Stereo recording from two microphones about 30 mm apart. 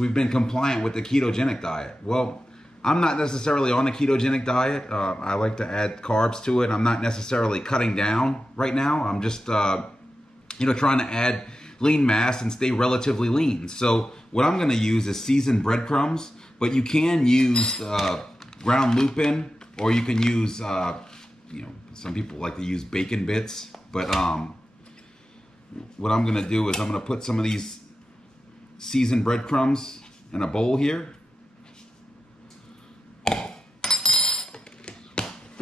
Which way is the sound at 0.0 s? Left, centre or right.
Left.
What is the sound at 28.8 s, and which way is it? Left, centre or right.
Speech, centre.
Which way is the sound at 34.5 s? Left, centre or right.
Left.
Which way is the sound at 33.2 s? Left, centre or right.
Left.